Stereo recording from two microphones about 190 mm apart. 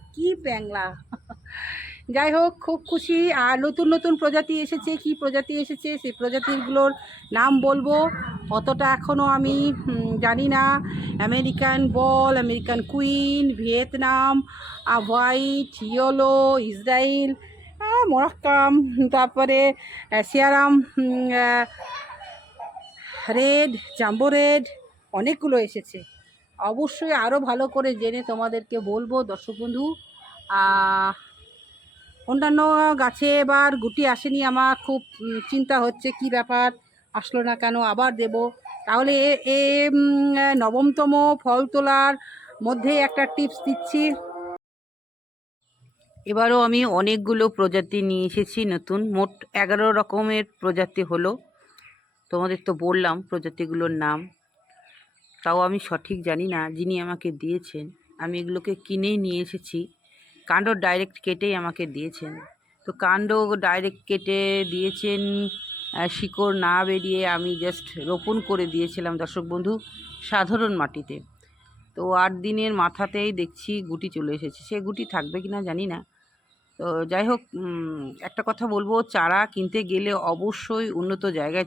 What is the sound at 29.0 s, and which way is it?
Speech, 10° right (ahead or behind).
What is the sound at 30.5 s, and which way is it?
Speech, 15° right (ahead or behind).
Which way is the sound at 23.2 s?
20° right (ahead or behind).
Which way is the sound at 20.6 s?
10° right (ahead or behind).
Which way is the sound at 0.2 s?
15° right (ahead or behind).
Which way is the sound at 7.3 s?
15° right (ahead or behind).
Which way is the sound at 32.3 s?
15° right (ahead or behind).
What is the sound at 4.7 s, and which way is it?
Speech, 20° right (ahead or behind).